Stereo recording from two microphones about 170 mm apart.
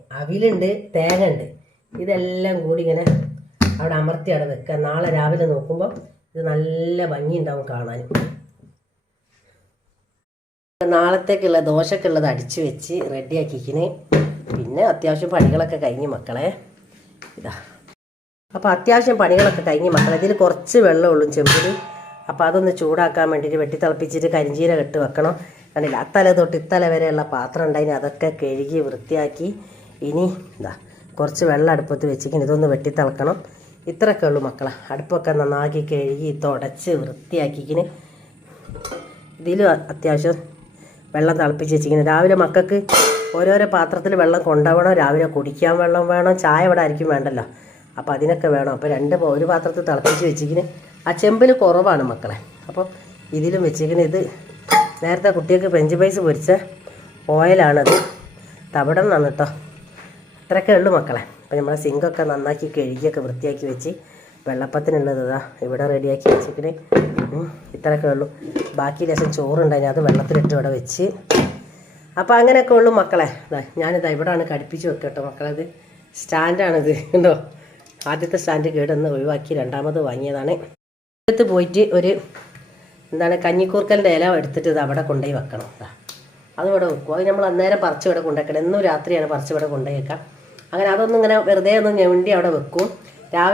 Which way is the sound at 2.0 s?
40° right (ahead or behind).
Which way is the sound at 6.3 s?
35° right (ahead or behind).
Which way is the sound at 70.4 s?
15° left (ahead or behind).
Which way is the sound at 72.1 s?
10° left (ahead or behind).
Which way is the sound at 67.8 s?
10° left (ahead or behind).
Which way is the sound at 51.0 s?
10° left (ahead or behind).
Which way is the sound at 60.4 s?
15° left (ahead or behind).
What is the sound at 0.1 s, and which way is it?
Speech, 35° right (ahead or behind).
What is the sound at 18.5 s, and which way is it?
Speech, 15° left (ahead or behind).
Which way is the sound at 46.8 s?
10° left (ahead or behind).